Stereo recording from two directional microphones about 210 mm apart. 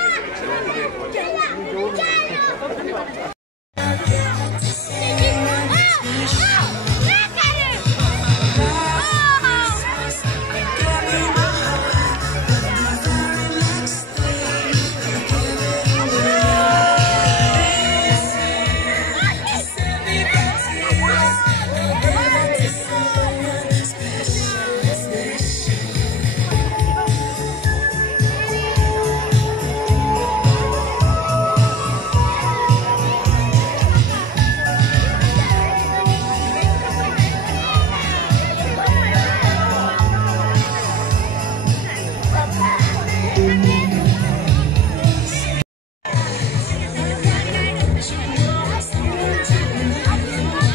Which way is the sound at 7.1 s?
30° left (ahead or behind).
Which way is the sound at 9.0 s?
20° left (ahead or behind).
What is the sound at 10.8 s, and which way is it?
Music, 10° left (ahead or behind).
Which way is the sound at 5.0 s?
45° left (ahead or behind).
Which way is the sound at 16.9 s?
25° left (ahead or behind).